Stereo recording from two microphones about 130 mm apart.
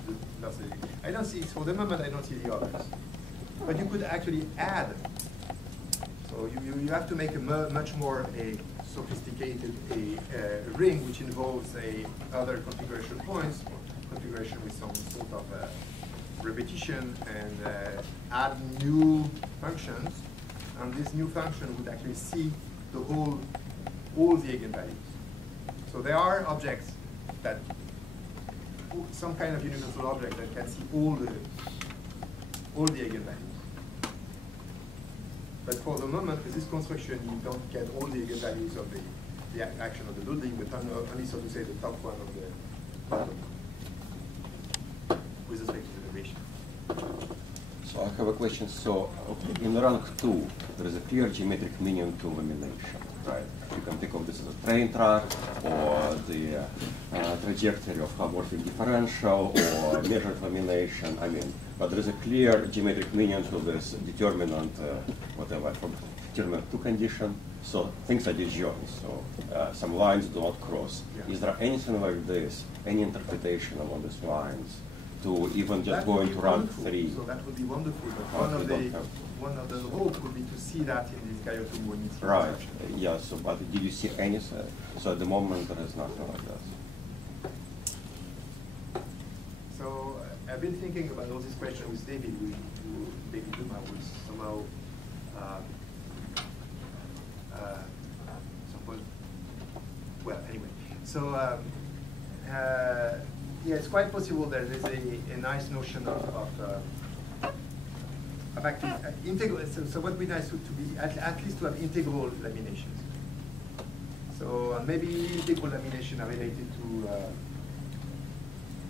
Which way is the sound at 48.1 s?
30° right (ahead or behind).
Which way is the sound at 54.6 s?
25° right (ahead or behind).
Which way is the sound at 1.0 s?
Centre (ahead or behind).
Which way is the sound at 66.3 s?
25° right (ahead or behind).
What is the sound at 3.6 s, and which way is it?
Speech, 5° right (ahead or behind).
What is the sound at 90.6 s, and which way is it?
Speech, centre (ahead or behind).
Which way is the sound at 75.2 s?
30° right (ahead or behind).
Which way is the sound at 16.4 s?
Centre (ahead or behind).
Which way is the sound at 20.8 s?
5° right (ahead or behind).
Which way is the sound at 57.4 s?
25° right (ahead or behind).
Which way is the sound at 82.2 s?
20° right (ahead or behind).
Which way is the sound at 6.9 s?
5° right (ahead or behind).